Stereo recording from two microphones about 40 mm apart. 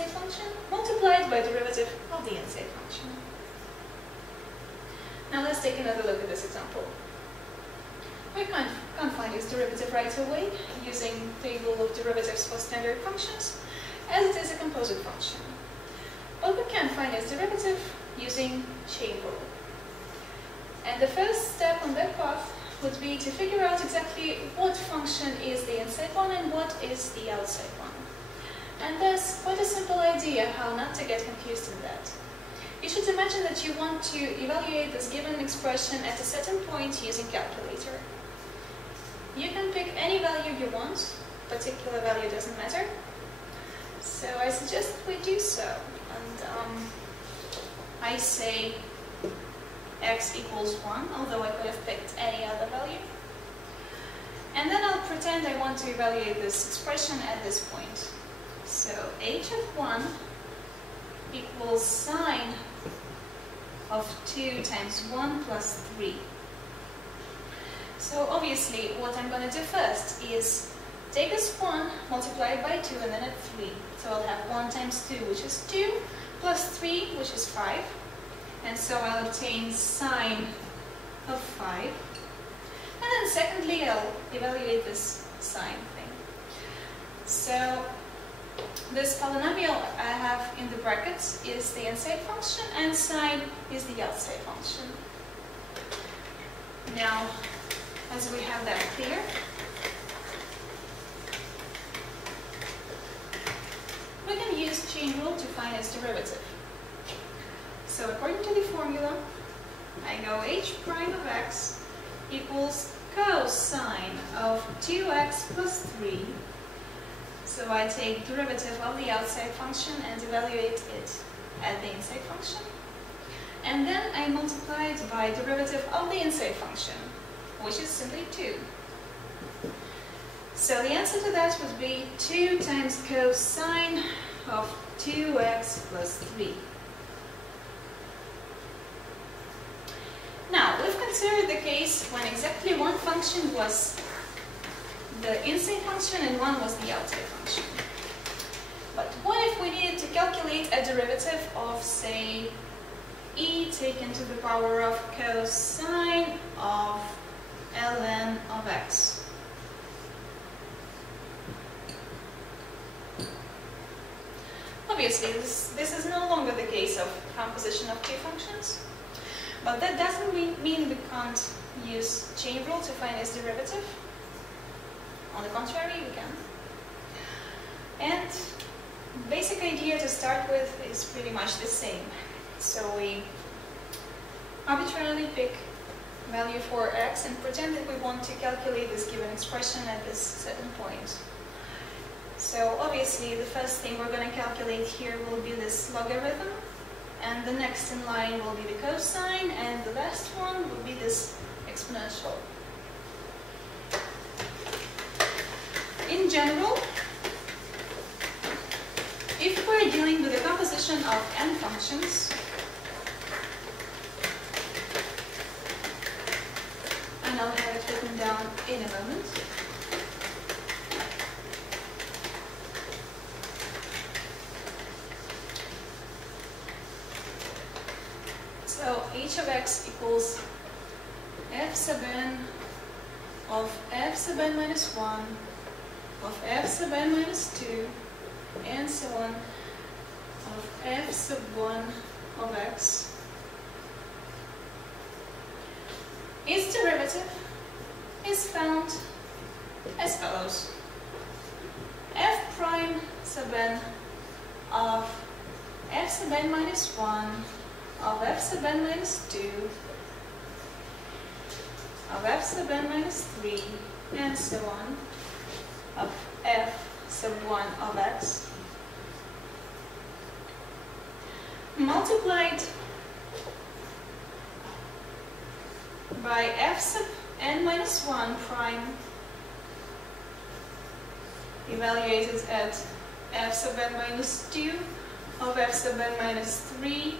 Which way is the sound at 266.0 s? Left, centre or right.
Centre.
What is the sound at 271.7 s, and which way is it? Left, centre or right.
A woman's voice, centre.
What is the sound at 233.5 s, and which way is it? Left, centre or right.
A woman's voice, centre.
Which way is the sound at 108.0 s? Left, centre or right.
Centre.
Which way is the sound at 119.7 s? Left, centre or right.
Centre.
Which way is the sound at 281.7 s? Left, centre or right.
Centre.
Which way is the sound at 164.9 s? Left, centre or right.
Centre.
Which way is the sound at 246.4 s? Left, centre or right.
Centre.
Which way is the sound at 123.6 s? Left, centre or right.
Centre.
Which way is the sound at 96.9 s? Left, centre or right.
Centre.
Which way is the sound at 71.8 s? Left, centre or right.
Centre.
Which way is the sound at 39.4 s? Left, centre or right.
Centre.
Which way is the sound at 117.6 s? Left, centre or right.
Centre.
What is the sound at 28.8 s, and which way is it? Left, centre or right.
A woman's voice, centre.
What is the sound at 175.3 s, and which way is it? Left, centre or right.
A woman's voice, centre.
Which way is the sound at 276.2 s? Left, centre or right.
Centre.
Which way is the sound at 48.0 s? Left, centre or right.
Centre.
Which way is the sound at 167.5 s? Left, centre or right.
Centre.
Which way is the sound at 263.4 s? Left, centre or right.
Centre.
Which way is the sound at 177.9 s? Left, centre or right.
Centre.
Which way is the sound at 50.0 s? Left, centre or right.
Centre.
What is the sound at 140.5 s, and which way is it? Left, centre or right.
A woman's voice, centre.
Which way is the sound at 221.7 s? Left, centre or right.
Centre.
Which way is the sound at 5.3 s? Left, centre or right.
Centre.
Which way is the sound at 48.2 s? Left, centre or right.
Centre.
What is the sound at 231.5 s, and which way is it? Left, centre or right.
A woman's voice, centre.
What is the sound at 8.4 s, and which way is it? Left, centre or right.
A woman's voice, centre.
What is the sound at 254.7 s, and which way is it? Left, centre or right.
A woman's voice, centre.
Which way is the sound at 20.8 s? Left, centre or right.
Centre.